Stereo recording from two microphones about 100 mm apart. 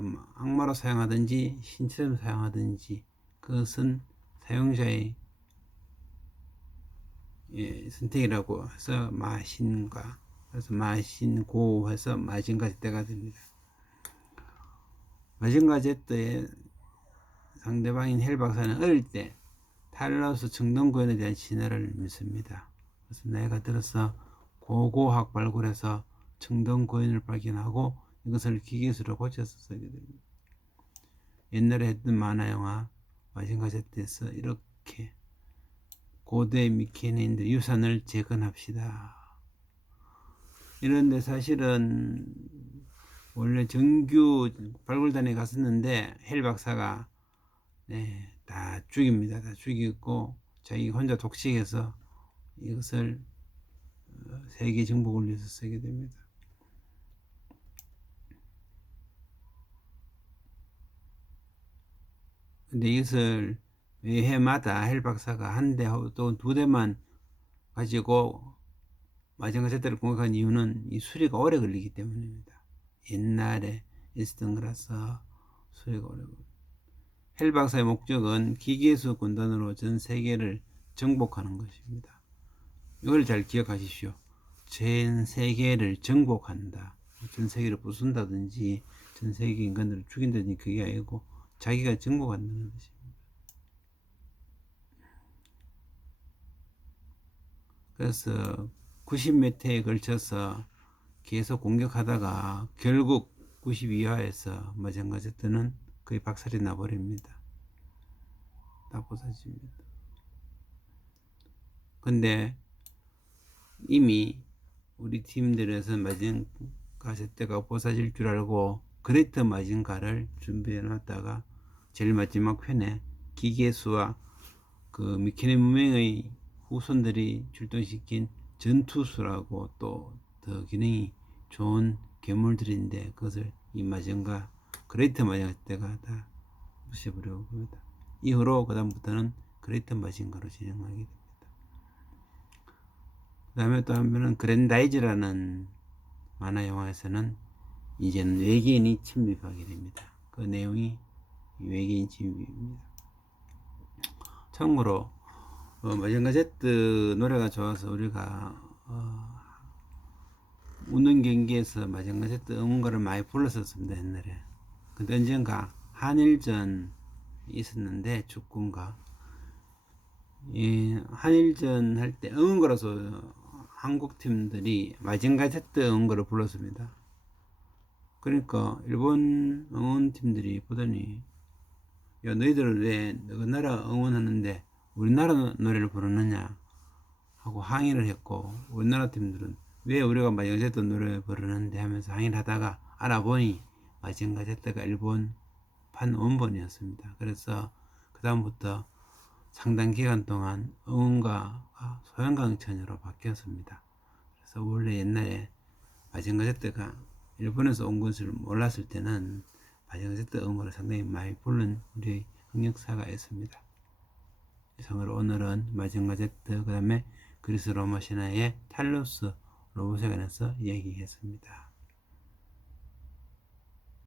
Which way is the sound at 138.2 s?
Centre (ahead or behind).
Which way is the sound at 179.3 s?
Centre (ahead or behind).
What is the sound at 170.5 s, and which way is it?
Speech, 10° right (ahead or behind).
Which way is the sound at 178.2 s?
5° right (ahead or behind).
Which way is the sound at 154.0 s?
5° right (ahead or behind).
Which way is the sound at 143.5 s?
5° right (ahead or behind).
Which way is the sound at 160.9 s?
10° right (ahead or behind).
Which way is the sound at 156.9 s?
Centre (ahead or behind).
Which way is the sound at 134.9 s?
5° right (ahead or behind).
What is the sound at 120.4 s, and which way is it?
Speech, 15° left (ahead or behind).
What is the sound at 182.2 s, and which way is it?
Speech, centre (ahead or behind).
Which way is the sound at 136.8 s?
15° left (ahead or behind).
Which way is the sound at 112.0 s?
5° right (ahead or behind).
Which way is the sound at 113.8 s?
Centre (ahead or behind).